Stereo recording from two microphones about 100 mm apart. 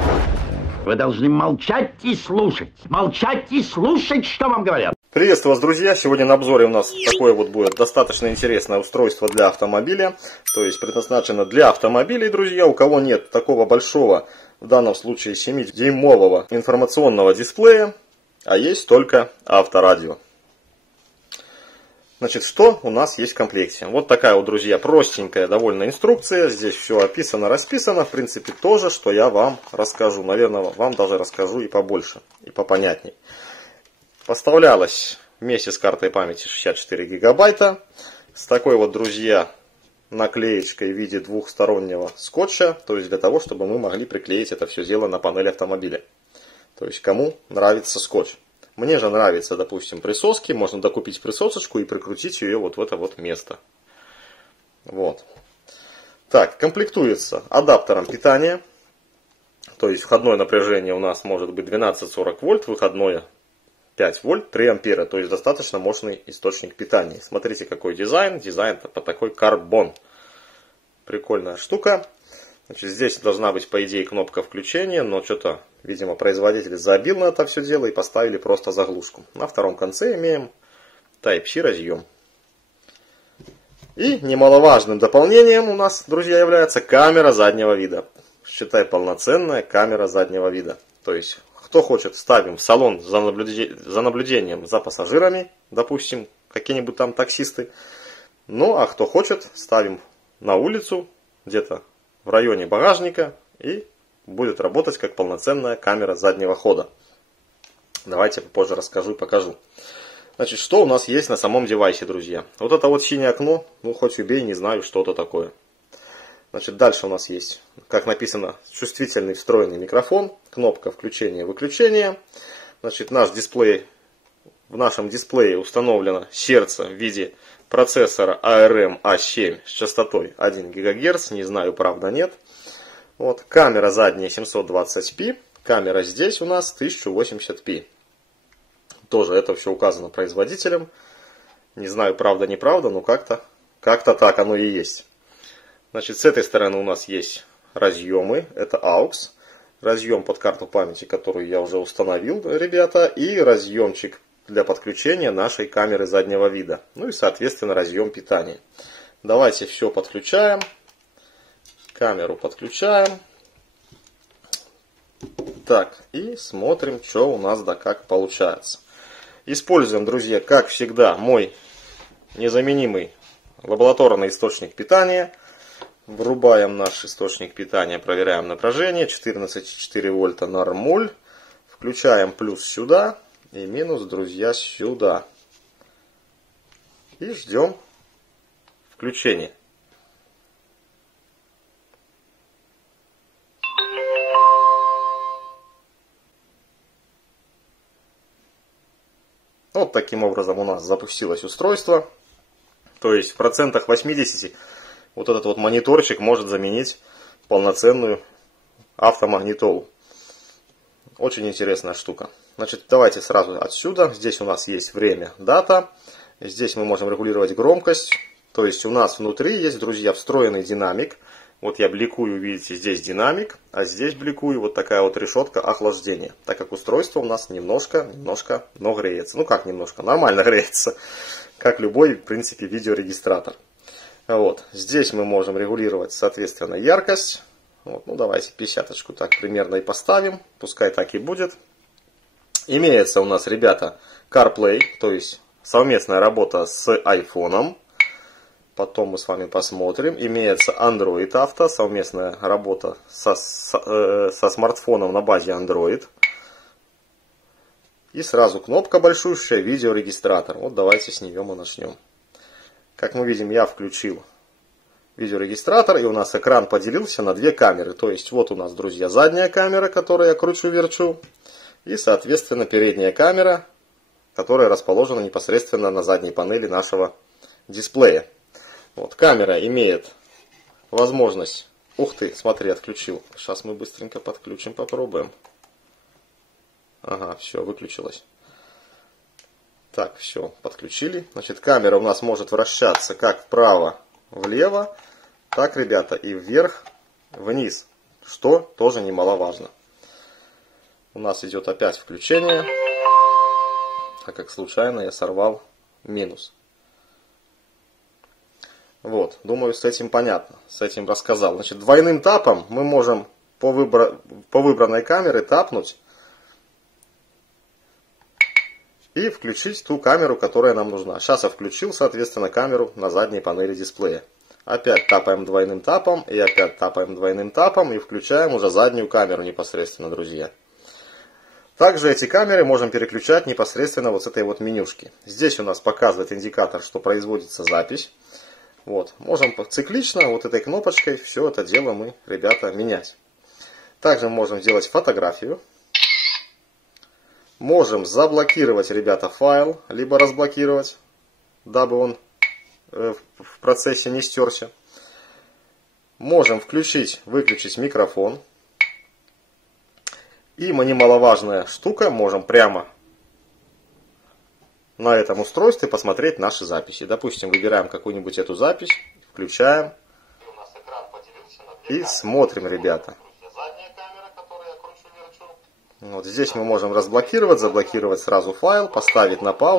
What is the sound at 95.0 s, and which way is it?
A man's voice, 30° left (ahead or behind).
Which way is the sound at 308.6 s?
45° left (ahead or behind).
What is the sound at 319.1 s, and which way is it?
Speech, 35° left (ahead or behind).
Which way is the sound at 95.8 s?
15° left (ahead or behind).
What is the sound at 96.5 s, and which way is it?
Speech, 5° left (ahead or behind).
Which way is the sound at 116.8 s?
35° left (ahead or behind).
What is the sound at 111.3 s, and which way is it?
Speech, 15° left (ahead or behind).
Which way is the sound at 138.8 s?
45° left (ahead or behind).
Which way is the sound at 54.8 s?
40° left (ahead or behind).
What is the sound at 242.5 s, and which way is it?
Speech, 45° left (ahead or behind).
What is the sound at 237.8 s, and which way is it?
Speech, 45° left (ahead or behind).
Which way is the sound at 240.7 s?
30° left (ahead or behind).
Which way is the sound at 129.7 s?
20° left (ahead or behind).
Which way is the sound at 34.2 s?
25° left (ahead or behind).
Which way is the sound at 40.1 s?
30° left (ahead or behind).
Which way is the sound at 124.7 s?
30° left (ahead or behind).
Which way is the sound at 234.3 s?
50° left (ahead or behind).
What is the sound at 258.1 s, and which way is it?
Speech, 40° left (ahead or behind).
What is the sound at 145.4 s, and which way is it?
Speech, 10° left (ahead or behind).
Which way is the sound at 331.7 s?
30° left (ahead or behind).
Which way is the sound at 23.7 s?
15° left (ahead or behind).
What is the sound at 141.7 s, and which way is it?
Speech, 25° left (ahead or behind).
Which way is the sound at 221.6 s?
20° left (ahead or behind).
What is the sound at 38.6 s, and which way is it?
Speech, 15° left (ahead or behind).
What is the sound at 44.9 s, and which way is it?
Speech, 30° left (ahead or behind).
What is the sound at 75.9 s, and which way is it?
A man's voice, 35° left (ahead or behind).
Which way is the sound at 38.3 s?
30° left (ahead or behind).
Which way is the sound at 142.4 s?
20° left (ahead or behind).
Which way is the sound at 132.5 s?
45° left (ahead or behind).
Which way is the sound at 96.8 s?
20° left (ahead or behind).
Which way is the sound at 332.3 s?
30° left (ahead or behind).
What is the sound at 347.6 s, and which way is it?
Speech, 40° left (ahead or behind).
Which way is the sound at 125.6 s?
10° left (ahead or behind).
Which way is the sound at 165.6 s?
45° left (ahead or behind).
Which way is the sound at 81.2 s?
15° left (ahead or behind).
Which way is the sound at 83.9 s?
45° left (ahead or behind).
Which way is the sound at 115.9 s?
30° left (ahead or behind).